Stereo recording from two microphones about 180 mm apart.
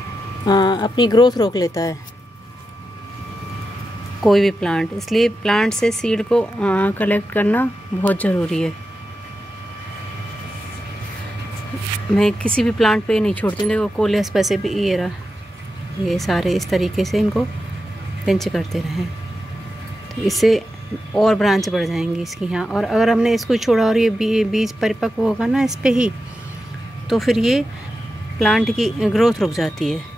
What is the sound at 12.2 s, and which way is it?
A woman's voice, 5° left (ahead or behind).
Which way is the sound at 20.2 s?
Centre (ahead or behind).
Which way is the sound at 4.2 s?
Centre (ahead or behind).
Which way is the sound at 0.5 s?
25° left (ahead or behind).